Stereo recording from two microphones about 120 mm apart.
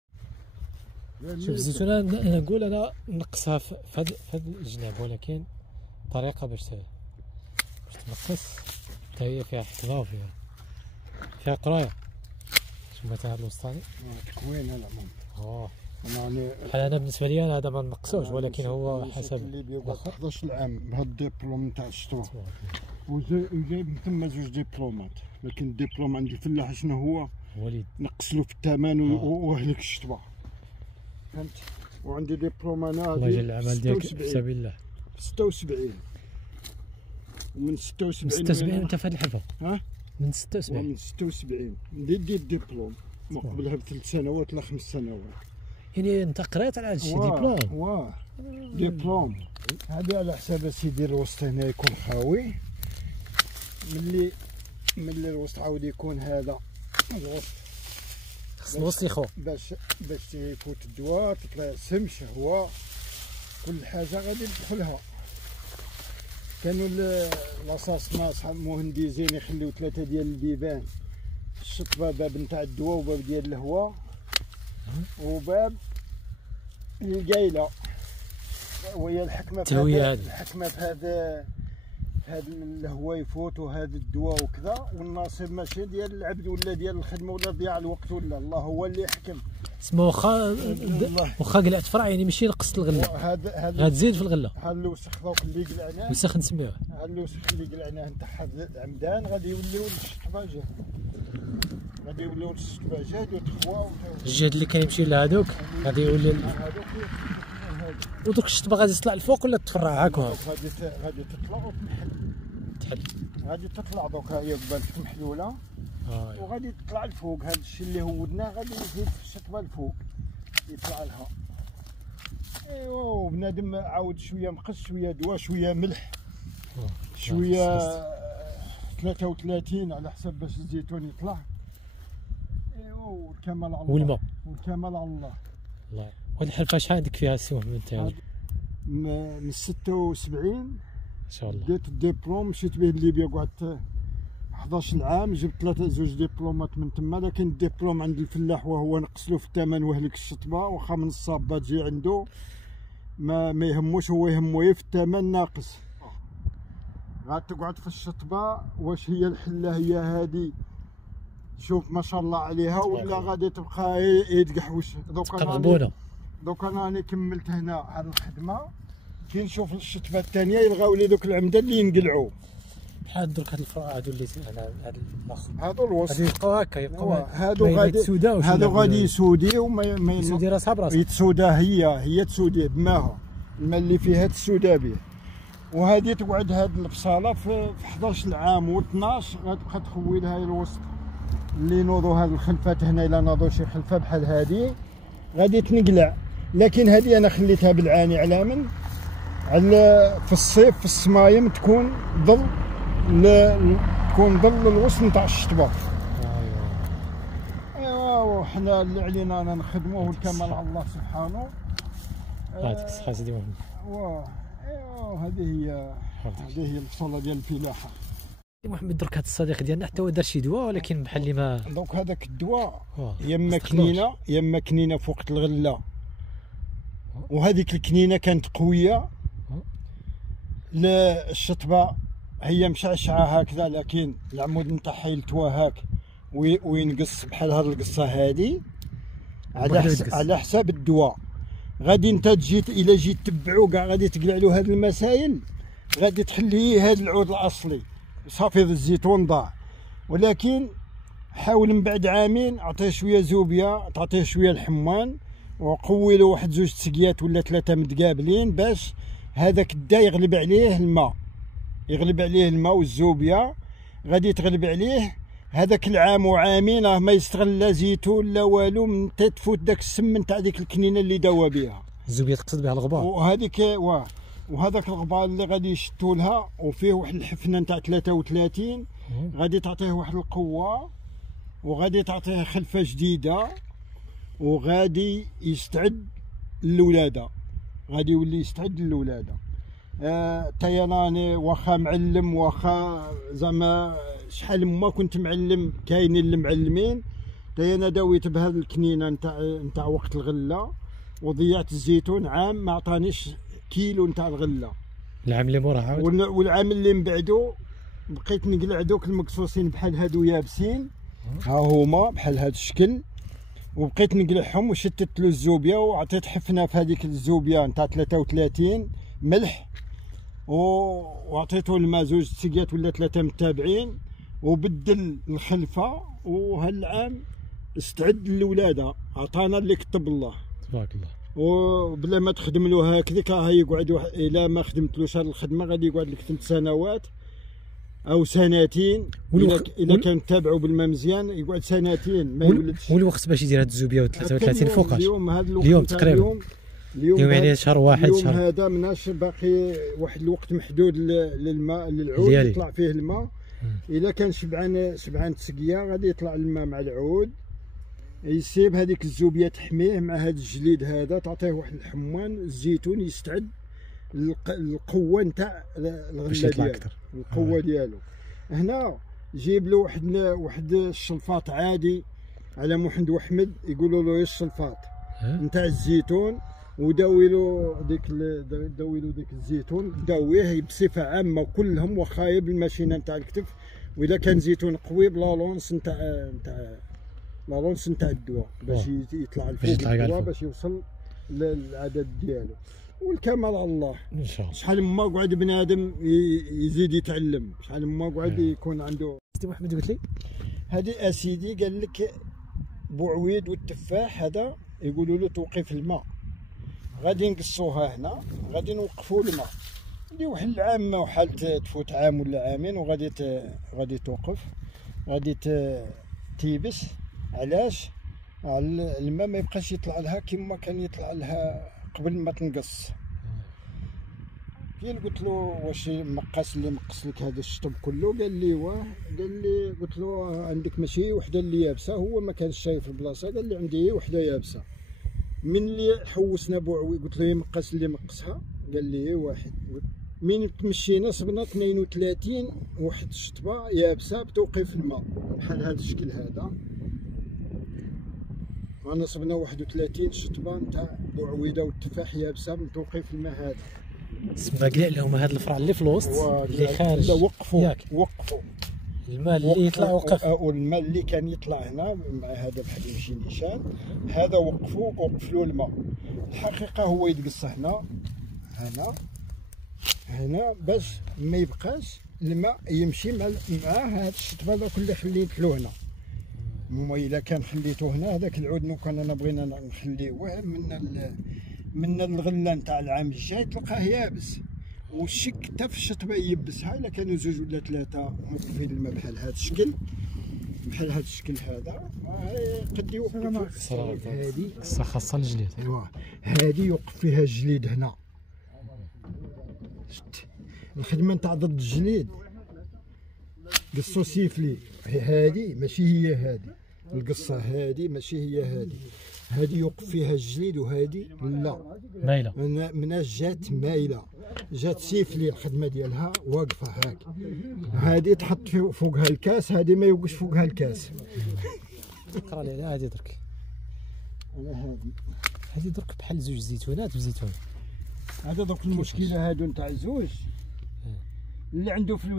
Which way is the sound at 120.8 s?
35° left (ahead or behind).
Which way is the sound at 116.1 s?
40° right (ahead or behind).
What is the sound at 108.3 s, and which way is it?
Speech, 45° right (ahead or behind).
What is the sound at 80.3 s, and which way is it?
Speech, 25° right (ahead or behind).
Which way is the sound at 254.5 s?
45° right (ahead or behind).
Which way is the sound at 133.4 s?
50° right (ahead or behind).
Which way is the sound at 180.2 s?
20° right (ahead or behind).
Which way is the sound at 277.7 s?
70° right (ahead or behind).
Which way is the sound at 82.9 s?
45° right (ahead or behind).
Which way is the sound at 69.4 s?
55° right (ahead or behind).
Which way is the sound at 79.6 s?
50° right (ahead or behind).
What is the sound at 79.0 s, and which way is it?
Speech, 25° right (ahead or behind).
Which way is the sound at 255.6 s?
55° right (ahead or behind).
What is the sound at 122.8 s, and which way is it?
Speech, 90° right.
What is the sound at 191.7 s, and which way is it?
Speech, 30° right (ahead or behind).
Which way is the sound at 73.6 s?
70° right (ahead or behind).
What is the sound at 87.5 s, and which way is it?
Speech, 40° right (ahead or behind).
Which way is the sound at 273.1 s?
65° right (ahead or behind).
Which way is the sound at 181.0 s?
35° right (ahead or behind).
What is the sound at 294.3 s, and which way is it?
A man's voice, 60° right (ahead or behind).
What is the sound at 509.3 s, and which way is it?
Speech, 60° right (ahead or behind).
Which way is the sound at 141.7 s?
40° right (ahead or behind).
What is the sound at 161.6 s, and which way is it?
Speech, 25° right (ahead or behind).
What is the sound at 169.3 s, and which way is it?
Speech, 60° right (ahead or behind).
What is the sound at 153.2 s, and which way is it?
Speech, 35° right (ahead or behind).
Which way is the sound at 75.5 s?
45° right (ahead or behind).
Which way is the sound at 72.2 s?
75° right (ahead or behind).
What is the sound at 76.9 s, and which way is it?
Speech, 55° right (ahead or behind).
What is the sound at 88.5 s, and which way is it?
Speech, 25° right (ahead or behind).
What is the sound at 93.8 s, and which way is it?
Speech, 45° right (ahead or behind).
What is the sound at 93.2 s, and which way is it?
Speech, 85° right.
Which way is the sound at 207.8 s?
90° right.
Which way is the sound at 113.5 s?
50° right (ahead or behind).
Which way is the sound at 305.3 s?
90° right.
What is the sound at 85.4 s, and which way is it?
Speech, 30° right (ahead or behind).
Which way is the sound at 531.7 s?
45° right (ahead or behind).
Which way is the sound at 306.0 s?
35° right (ahead or behind).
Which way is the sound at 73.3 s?
50° right (ahead or behind).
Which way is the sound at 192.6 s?
40° right (ahead or behind).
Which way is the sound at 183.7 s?
50° right (ahead or behind).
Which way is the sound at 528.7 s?
45° right (ahead or behind).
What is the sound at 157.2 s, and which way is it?
Speech, 25° right (ahead or behind).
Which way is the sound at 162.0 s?
25° right (ahead or behind).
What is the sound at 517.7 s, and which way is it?
Speech, 90° right.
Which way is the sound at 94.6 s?
75° right (ahead or behind).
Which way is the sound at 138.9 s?
45° right (ahead or behind).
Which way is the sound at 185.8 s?
60° right (ahead or behind).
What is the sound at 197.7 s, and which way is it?
Speech, 90° right.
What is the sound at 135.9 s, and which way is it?
Speech, 60° right (ahead or behind).